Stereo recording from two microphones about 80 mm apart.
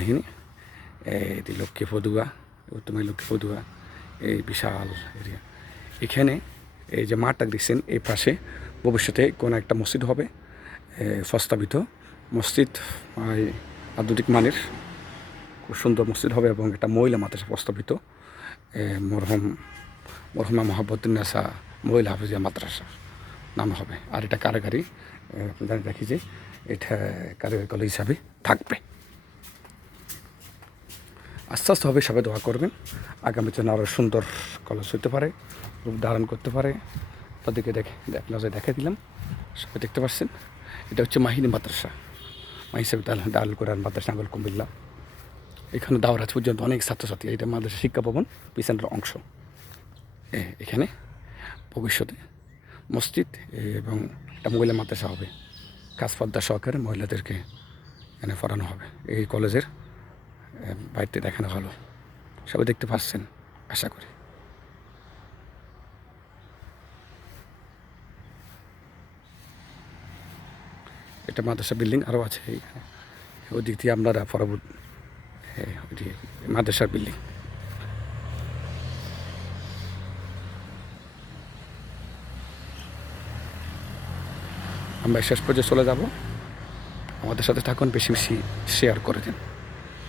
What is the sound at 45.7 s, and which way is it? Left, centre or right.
Speech, centre.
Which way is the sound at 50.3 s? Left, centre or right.
Centre.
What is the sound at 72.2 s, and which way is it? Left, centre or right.
Speech, centre.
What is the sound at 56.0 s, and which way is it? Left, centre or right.
Speech, centre.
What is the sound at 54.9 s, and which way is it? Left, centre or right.
Speech, left.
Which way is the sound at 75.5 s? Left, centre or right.
Centre.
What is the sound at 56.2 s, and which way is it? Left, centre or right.
Speech, centre.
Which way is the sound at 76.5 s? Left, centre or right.
Centre.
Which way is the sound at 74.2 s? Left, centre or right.
Centre.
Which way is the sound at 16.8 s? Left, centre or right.
Centre.